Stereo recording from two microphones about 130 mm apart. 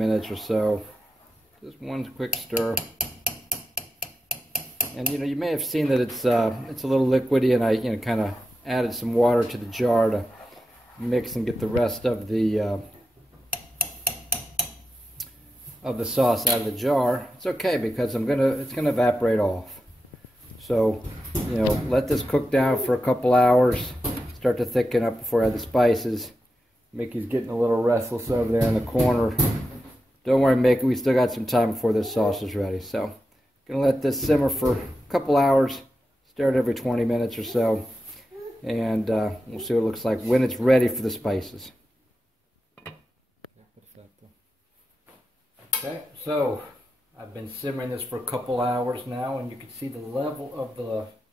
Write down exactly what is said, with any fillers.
minutes or so. Just one quick stir. And you know, you may have seen that it's uh, it's a little liquidy, and I you know kind of added some water to the jar to mix and get the rest of the uh, of the sauce out of the jar. It's okay because I'm gonna it's gonna evaporate off. So you know, let this cook down for a couple hours. Start to thicken up before I add the spices. Mickey's getting a little restless over there in the corner. Don't worry, Mickey, we still got some time before this sauce is ready. So, gonna let this simmer for a couple hours. Stir it every twenty minutes or so. And uh, we'll see what it looks like when it's ready for the spices. Okay, so I've been simmering this for a couple hours now, and you can see the level of the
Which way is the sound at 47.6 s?
25° right (ahead or behind).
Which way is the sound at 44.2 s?
60° right (ahead or behind).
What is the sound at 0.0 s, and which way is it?
Speech, centre (ahead or behind).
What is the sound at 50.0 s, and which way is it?
Speech, 10° right (ahead or behind).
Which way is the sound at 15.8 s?
5° right (ahead or behind).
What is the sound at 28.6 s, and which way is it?
Speech, centre (ahead or behind).